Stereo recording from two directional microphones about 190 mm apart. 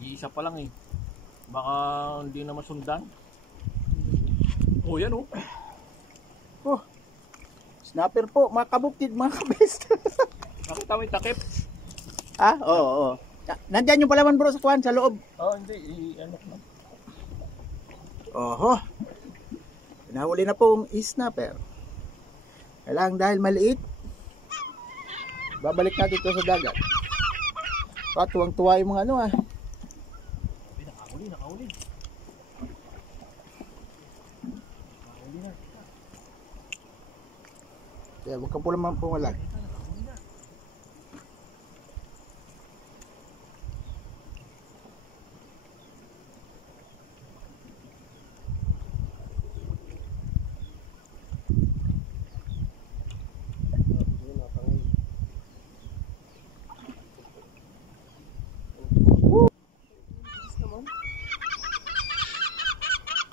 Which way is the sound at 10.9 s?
15° left (ahead or behind).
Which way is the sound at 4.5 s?
10° left (ahead or behind).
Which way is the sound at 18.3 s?
Centre (ahead or behind).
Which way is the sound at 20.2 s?
5° right (ahead or behind).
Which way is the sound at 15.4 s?
25° left (ahead or behind).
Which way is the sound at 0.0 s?
10° left (ahead or behind).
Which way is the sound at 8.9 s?
15° left (ahead or behind).